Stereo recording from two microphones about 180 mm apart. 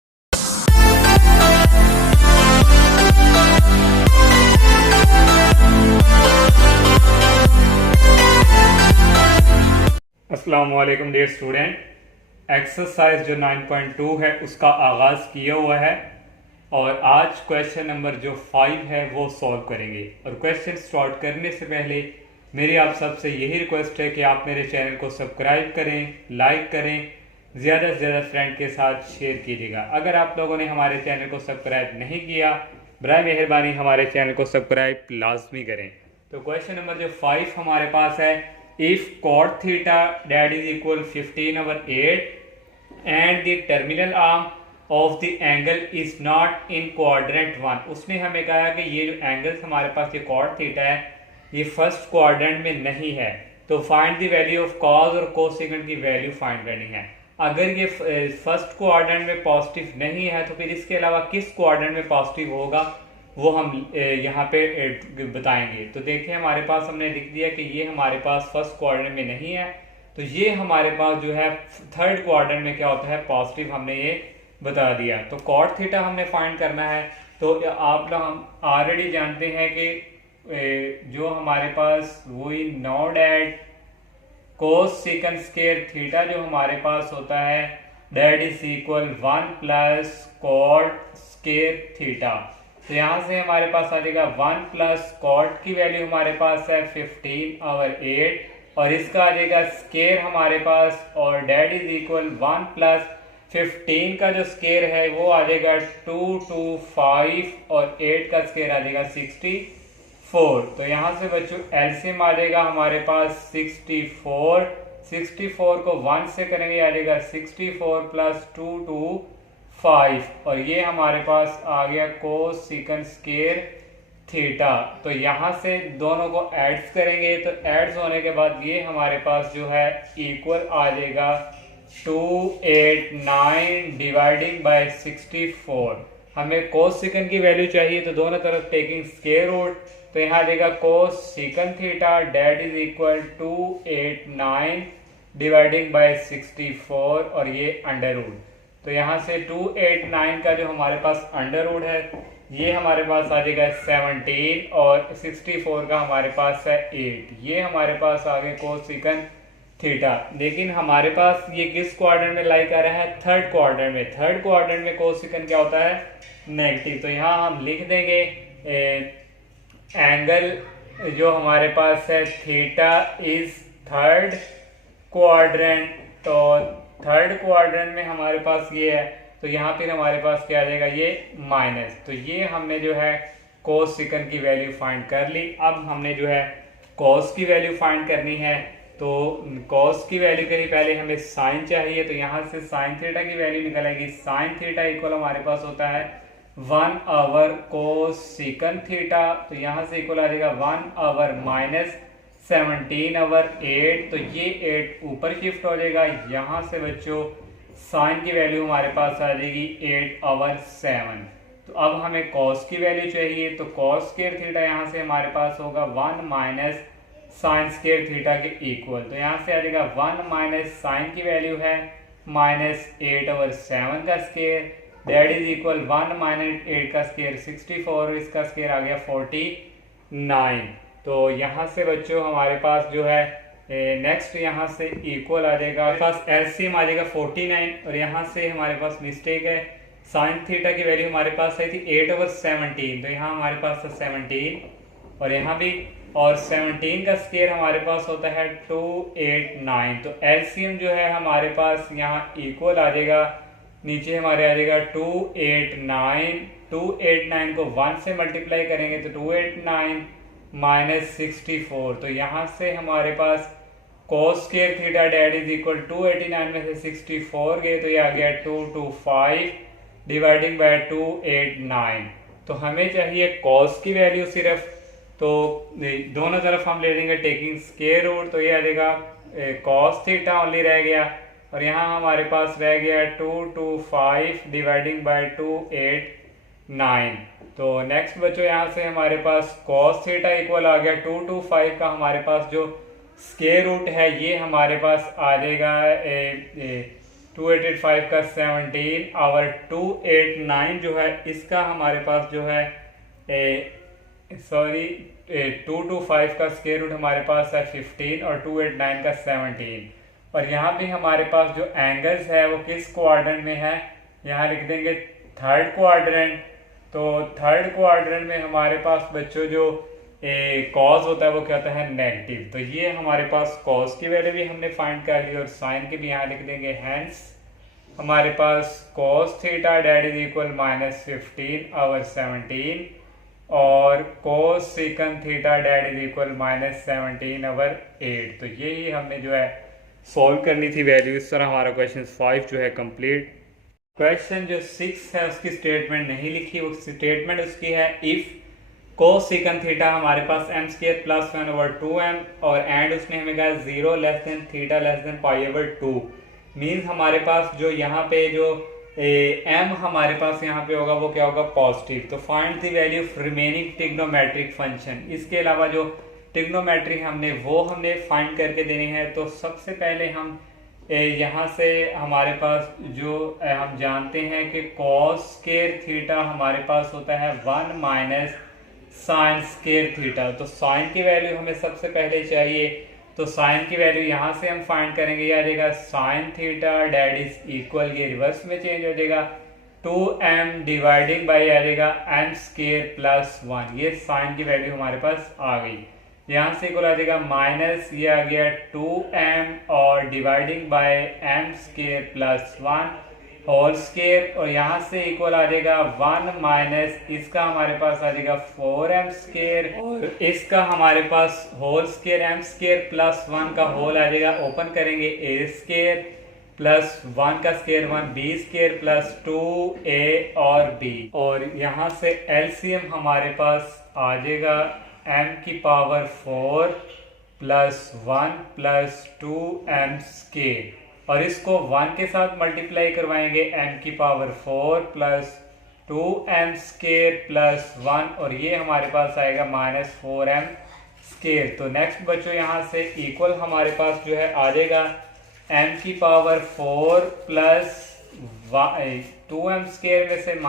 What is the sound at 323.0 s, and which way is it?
Speech, 40° right (ahead or behind).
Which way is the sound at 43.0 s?
45° right (ahead or behind).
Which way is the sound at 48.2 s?
45° right (ahead or behind).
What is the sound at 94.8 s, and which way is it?
Speech, 40° right (ahead or behind).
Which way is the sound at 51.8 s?
40° right (ahead or behind).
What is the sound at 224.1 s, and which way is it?
Speech, 20° right (ahead or behind).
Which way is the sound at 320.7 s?
40° right (ahead or behind).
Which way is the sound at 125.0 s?
25° right (ahead or behind).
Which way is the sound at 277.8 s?
35° right (ahead or behind).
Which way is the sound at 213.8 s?
25° right (ahead or behind).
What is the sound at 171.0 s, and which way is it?
Speech, 25° right (ahead or behind).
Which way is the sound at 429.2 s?
25° right (ahead or behind).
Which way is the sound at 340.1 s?
50° right (ahead or behind).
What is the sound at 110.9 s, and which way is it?
Speech, 30° right (ahead or behind).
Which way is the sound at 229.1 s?
40° right (ahead or behind).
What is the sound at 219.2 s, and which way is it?
Speech, 25° right (ahead or behind).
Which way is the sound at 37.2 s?
50° right (ahead or behind).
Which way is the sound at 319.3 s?
30° right (ahead or behind).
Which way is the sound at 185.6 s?
45° right (ahead or behind).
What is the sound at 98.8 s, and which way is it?
A man's voice, 20° right (ahead or behind).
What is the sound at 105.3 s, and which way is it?
A man's voice, 30° right (ahead or behind).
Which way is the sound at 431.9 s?
20° right (ahead or behind).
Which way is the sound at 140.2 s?
35° right (ahead or behind).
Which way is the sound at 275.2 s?
35° right (ahead or behind).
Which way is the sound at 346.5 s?
40° right (ahead or behind).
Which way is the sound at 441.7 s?
25° right (ahead or behind).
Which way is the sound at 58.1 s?
40° right (ahead or behind).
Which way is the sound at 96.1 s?
25° right (ahead or behind).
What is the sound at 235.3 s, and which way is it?
Speech, 25° right (ahead or behind).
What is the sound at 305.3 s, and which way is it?
Speech, 30° right (ahead or behind).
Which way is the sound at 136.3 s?
30° right (ahead or behind).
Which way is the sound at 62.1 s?
40° right (ahead or behind).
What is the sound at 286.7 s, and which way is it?
Speech, 35° right (ahead or behind).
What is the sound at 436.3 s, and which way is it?
A man's voice, 20° right (ahead or behind).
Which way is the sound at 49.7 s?
40° right (ahead or behind).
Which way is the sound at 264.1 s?
30° right (ahead or behind).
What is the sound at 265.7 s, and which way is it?
Speech, 30° right (ahead or behind).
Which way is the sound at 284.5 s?
25° right (ahead or behind).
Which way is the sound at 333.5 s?
25° right (ahead or behind).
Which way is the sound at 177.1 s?
20° right (ahead or behind).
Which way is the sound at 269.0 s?
25° right (ahead or behind).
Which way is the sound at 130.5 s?
25° right (ahead or behind).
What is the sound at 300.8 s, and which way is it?
Speech, 40° right (ahead or behind).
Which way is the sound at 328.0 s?
25° right (ahead or behind).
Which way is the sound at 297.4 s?
30° right (ahead or behind).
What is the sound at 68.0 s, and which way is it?
Speech, 40° right (ahead or behind).